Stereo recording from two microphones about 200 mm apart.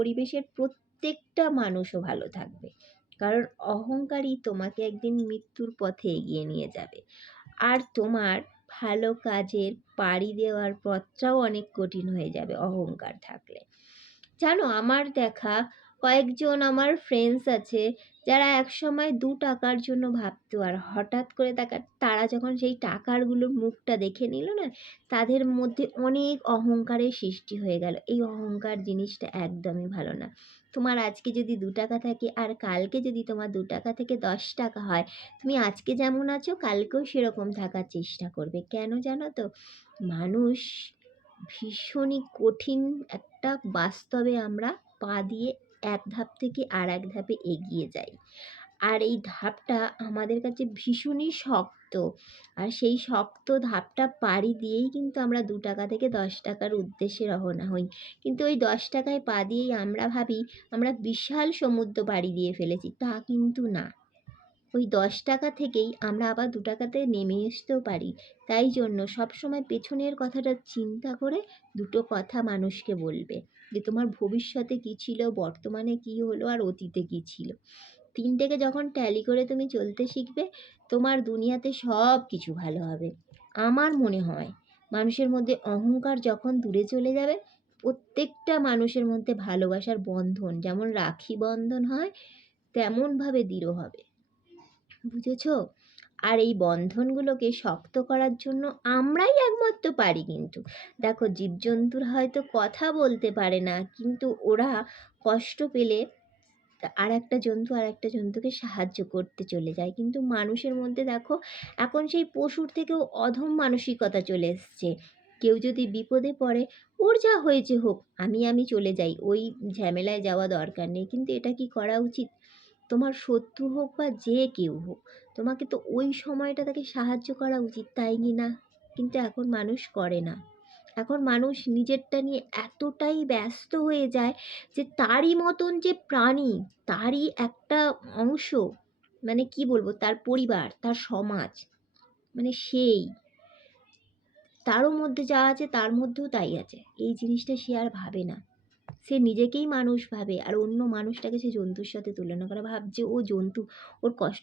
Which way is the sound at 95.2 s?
25° left (ahead or behind).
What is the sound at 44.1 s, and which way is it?
A woman's voice, 25° left (ahead or behind).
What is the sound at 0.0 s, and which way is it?
Speech, 25° left (ahead or behind).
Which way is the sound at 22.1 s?
25° left (ahead or behind).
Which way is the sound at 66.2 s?
25° left (ahead or behind).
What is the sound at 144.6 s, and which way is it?
Speech, 25° left (ahead or behind).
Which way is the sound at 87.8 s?
25° left (ahead or behind).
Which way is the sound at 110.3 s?
25° left (ahead or behind).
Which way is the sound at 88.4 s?
25° left (ahead or behind).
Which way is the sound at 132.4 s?
25° left (ahead or behind).